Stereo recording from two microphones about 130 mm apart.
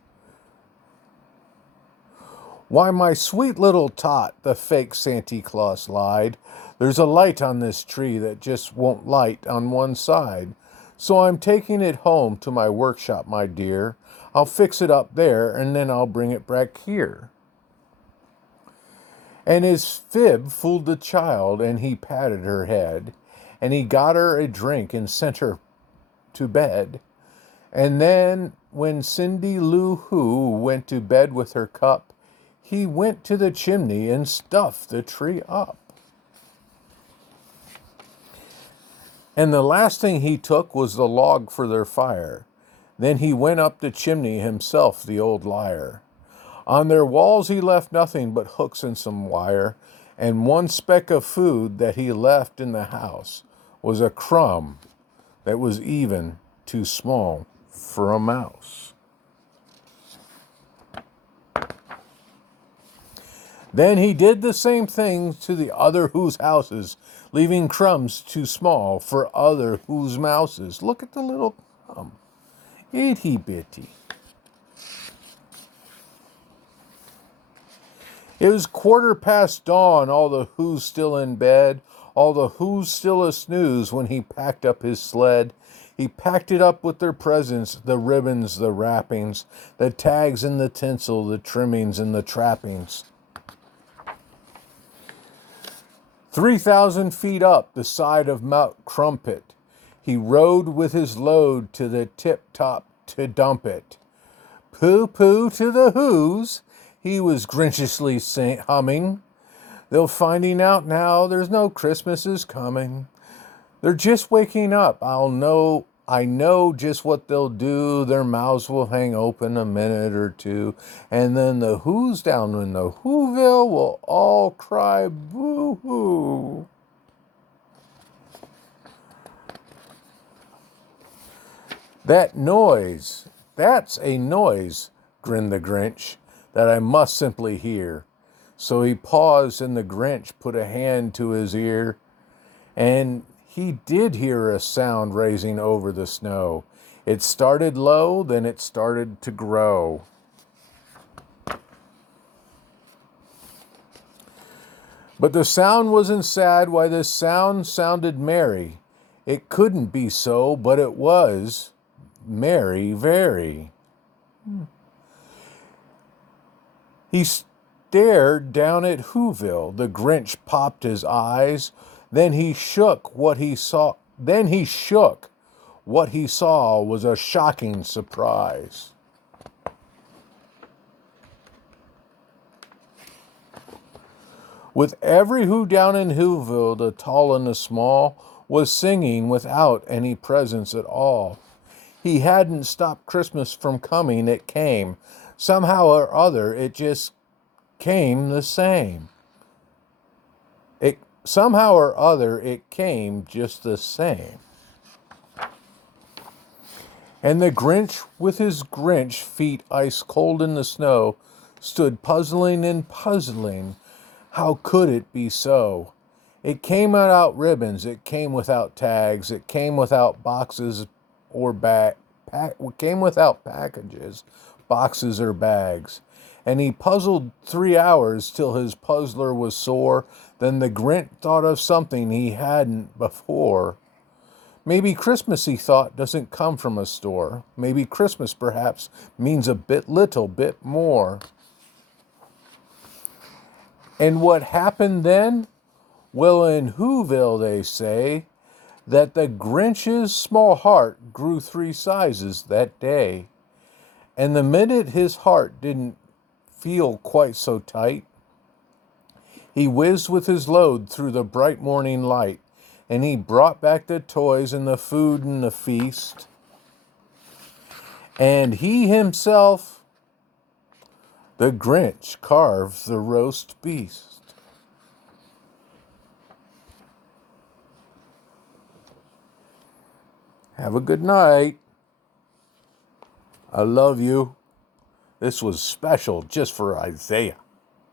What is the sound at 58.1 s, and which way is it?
Speech, 25° left (ahead or behind).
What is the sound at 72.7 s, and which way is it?
Speech, 50° left (ahead or behind).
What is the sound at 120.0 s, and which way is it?
Speech, 50° left (ahead or behind).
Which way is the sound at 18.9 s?
55° left (ahead or behind).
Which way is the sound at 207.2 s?
45° left (ahead or behind).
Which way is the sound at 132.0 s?
40° left (ahead or behind).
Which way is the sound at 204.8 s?
15° left (ahead or behind).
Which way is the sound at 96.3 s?
50° left (ahead or behind).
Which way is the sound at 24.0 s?
60° left (ahead or behind).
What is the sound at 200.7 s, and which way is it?
Speech, 65° left (ahead or behind).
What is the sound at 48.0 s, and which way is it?
Speech, 55° left (ahead or behind).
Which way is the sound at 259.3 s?
50° left (ahead or behind).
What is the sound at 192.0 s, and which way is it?
Speech, 60° left (ahead or behind).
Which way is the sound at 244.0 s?
40° left (ahead or behind).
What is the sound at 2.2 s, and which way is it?
Speech, 50° left (ahead or behind).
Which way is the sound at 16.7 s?
30° left (ahead or behind).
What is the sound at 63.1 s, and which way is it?
Speech, 50° left (ahead or behind).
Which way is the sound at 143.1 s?
50° left (ahead or behind).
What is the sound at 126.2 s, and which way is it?
Speech, 35° left (ahead or behind).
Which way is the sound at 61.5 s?
20° left (ahead or behind).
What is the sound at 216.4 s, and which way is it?
Speech, 50° left (ahead or behind).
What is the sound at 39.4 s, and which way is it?
Speech, 50° left (ahead or behind).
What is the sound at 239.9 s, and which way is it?
Speech, 60° left (ahead or behind).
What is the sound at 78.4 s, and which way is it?
Speech, 55° left (ahead or behind).